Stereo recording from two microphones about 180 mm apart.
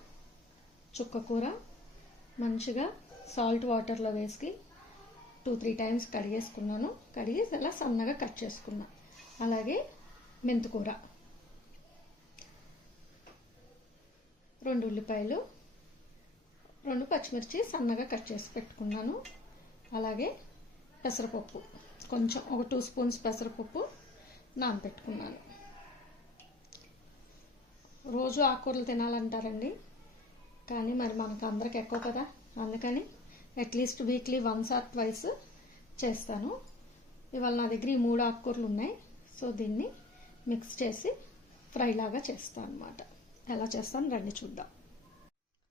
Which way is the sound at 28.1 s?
55° left (ahead or behind).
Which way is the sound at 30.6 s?
55° left (ahead or behind).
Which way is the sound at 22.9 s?
60° left (ahead or behind).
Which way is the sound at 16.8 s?
50° left (ahead or behind).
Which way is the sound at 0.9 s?
40° left (ahead or behind).